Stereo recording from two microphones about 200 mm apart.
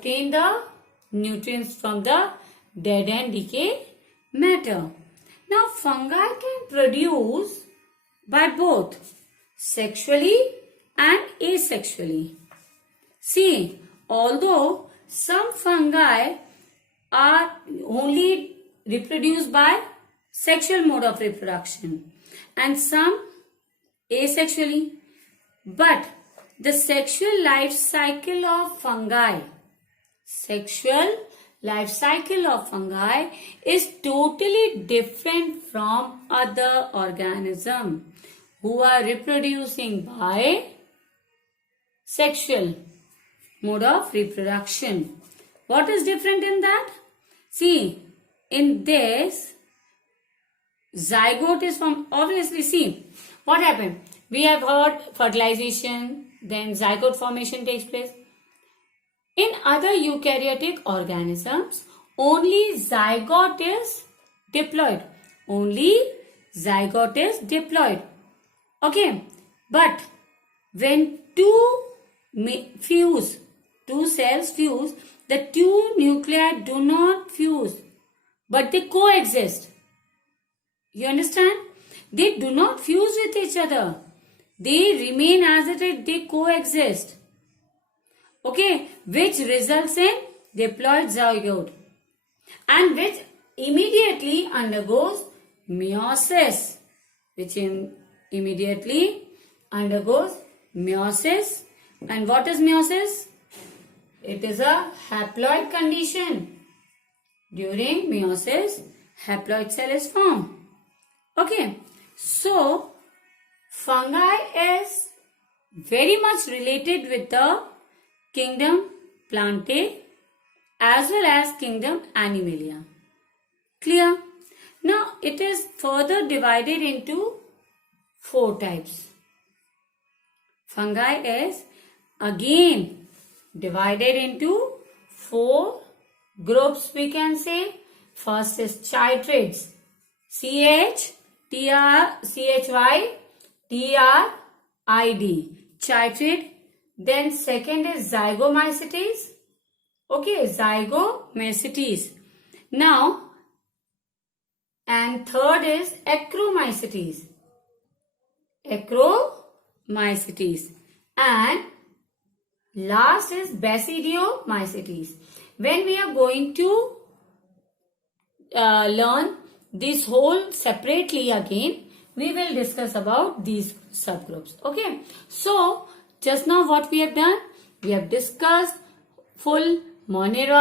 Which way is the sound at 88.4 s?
40° left (ahead or behind).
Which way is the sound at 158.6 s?
35° left (ahead or behind).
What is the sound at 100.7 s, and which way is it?
A woman's voice, 45° left (ahead or behind).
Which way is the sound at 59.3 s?
30° left (ahead or behind).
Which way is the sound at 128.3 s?
35° left (ahead or behind).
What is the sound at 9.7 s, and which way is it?
A woman's voice, 40° left (ahead or behind).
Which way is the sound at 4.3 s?
45° left (ahead or behind).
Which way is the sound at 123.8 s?
45° left (ahead or behind).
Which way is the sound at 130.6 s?
40° left (ahead or behind).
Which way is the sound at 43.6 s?
45° left (ahead or behind).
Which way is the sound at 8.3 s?
50° left (ahead or behind).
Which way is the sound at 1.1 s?
35° left (ahead or behind).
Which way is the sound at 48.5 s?
45° left (ahead or behind).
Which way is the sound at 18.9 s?
40° left (ahead or behind).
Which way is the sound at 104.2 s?
40° left (ahead or behind).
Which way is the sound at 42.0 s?
30° left (ahead or behind).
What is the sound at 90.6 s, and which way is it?
A woman's voice, 40° left (ahead or behind).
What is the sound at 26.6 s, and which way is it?
A woman's voice, 50° left (ahead or behind).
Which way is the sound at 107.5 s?
40° left (ahead or behind).